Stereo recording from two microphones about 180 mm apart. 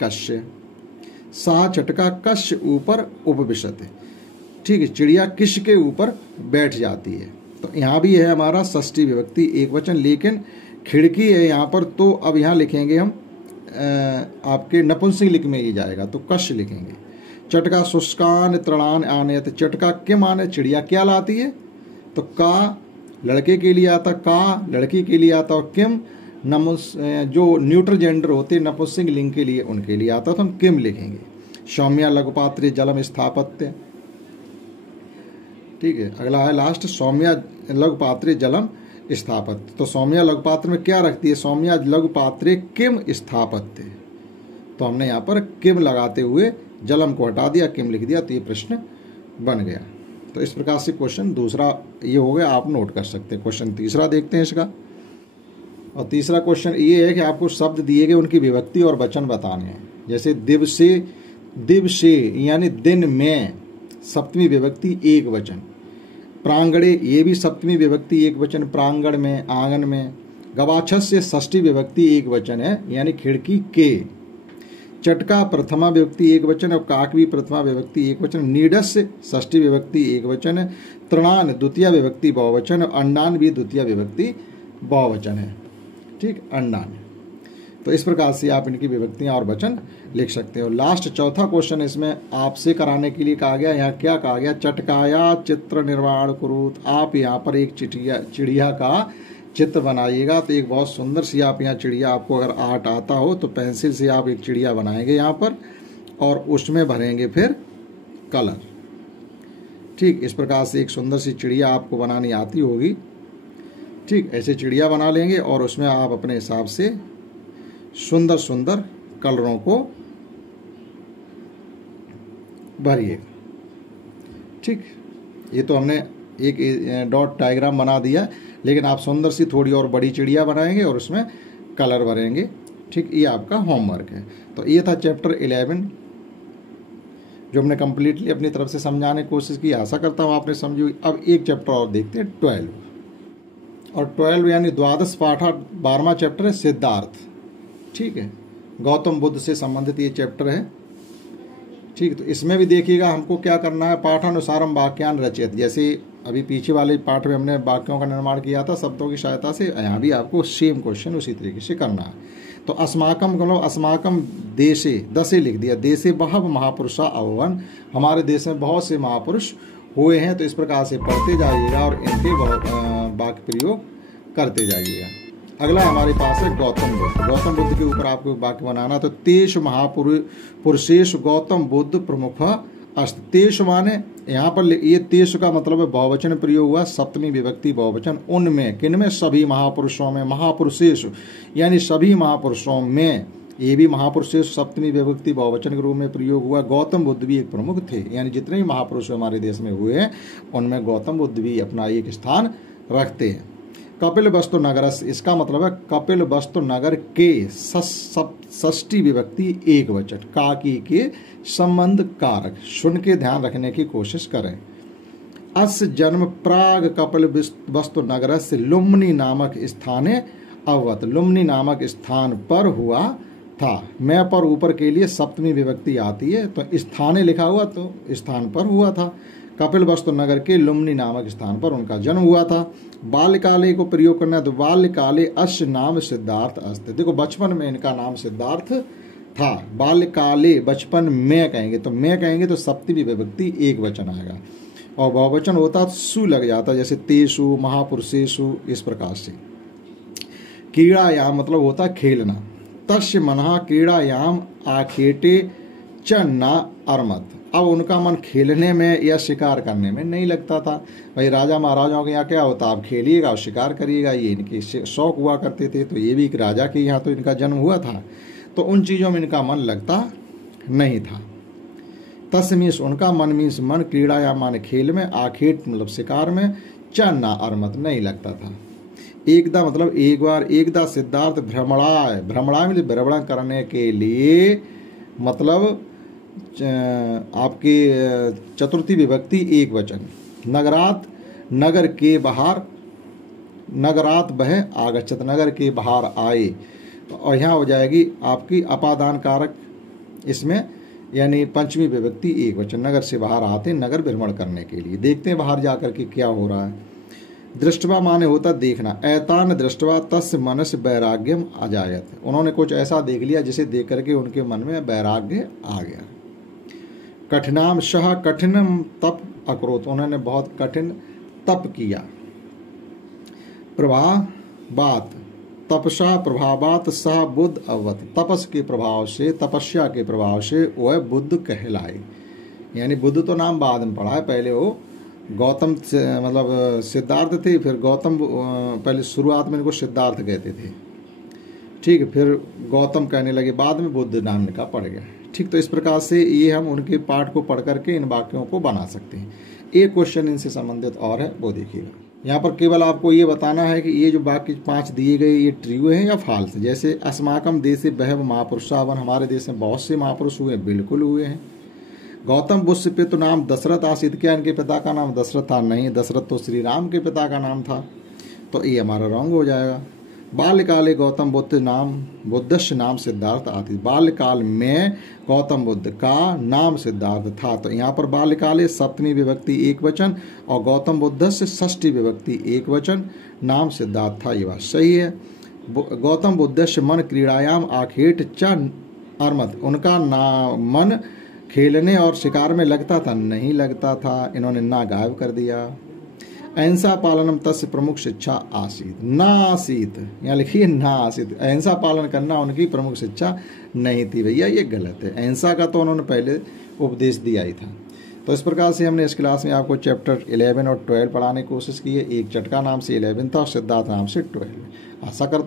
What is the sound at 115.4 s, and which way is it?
Speech, 60° left (ahead or behind).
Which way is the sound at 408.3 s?
45° left (ahead or behind).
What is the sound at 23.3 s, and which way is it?
A man's voice, 50° left (ahead or behind).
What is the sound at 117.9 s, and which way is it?
Speech, 55° left (ahead or behind).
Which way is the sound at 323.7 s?
55° left (ahead or behind).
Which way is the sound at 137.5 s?
50° left (ahead or behind).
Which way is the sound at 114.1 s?
50° left (ahead or behind).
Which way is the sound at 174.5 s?
Centre (ahead or behind).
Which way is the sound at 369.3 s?
55° left (ahead or behind).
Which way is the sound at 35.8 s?
50° left (ahead or behind).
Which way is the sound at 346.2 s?
55° left (ahead or behind).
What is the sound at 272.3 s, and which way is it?
Speech, 55° left (ahead or behind).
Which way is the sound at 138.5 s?
40° left (ahead or behind).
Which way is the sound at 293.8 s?
50° left (ahead or behind).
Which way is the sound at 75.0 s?
50° left (ahead or behind).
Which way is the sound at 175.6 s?
50° left (ahead or behind).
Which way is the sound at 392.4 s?
50° left (ahead or behind).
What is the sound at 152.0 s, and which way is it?
Speech, 50° left (ahead or behind).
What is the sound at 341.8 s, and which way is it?
Speech, 55° left (ahead or behind).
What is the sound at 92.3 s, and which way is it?
Speech, 45° left (ahead or behind).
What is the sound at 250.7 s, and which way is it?
A man's voice, 55° left (ahead or behind).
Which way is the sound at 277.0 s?
45° left (ahead or behind).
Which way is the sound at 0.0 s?
55° left (ahead or behind).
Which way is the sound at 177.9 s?
50° left (ahead or behind).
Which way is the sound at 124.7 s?
45° left (ahead or behind).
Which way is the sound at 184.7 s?
50° left (ahead or behind).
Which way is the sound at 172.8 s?
50° left (ahead or behind).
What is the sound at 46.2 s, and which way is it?
Speech, 55° left (ahead or behind).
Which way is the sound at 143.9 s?
45° left (ahead or behind).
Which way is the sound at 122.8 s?
55° left (ahead or behind).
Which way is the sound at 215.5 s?
55° left (ahead or behind).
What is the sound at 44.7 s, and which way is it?
A man's voice, 50° left (ahead or behind).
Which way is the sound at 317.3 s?
50° left (ahead or behind).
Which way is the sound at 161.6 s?
45° left (ahead or behind).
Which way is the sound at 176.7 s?
Centre (ahead or behind).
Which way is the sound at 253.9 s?
55° left (ahead or behind).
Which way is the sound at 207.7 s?
50° left (ahead or behind).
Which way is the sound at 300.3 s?
45° left (ahead or behind).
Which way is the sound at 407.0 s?
35° left (ahead or behind).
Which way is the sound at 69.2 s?
45° left (ahead or behind).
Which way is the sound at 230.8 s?
45° left (ahead or behind).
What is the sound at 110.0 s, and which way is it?
Speech, 55° left (ahead or behind).